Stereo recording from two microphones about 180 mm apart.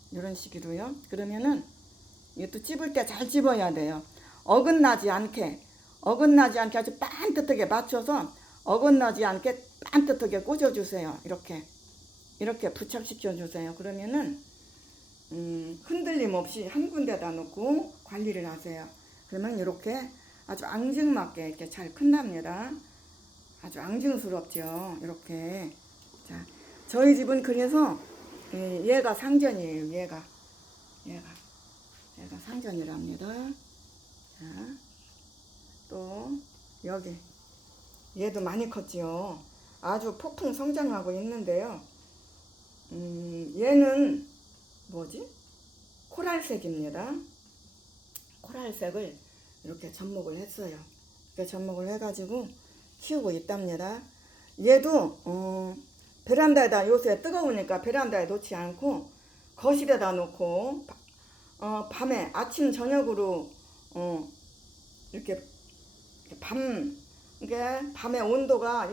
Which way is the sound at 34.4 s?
20° right (ahead or behind).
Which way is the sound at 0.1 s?
5° right (ahead or behind).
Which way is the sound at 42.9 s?
10° right (ahead or behind).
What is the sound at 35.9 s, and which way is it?
Speech, 15° right (ahead or behind).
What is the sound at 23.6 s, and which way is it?
Speech, 10° right (ahead or behind).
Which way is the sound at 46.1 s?
10° right (ahead or behind).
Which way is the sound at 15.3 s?
10° right (ahead or behind).